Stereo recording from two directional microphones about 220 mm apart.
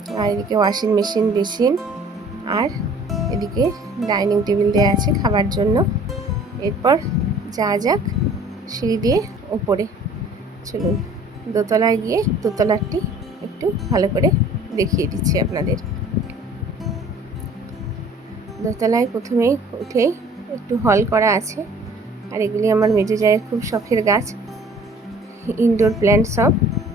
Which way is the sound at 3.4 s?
15° right (ahead or behind).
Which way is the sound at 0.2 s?
15° right (ahead or behind).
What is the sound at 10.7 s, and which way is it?
Speech, 15° right (ahead or behind).